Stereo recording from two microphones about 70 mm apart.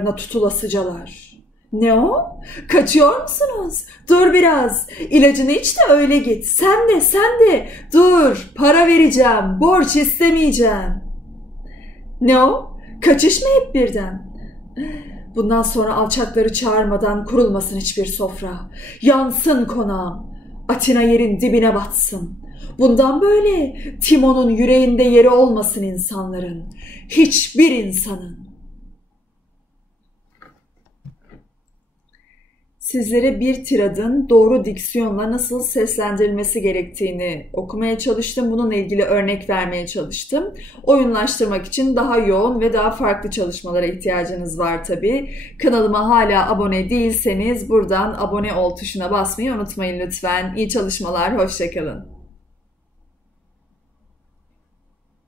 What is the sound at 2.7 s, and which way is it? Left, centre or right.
Speech, left.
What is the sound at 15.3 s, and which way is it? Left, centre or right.
Speech, left.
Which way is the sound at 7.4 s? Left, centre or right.
Left.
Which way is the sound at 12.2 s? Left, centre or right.
Left.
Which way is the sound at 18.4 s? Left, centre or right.
Left.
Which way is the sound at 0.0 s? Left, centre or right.
Left.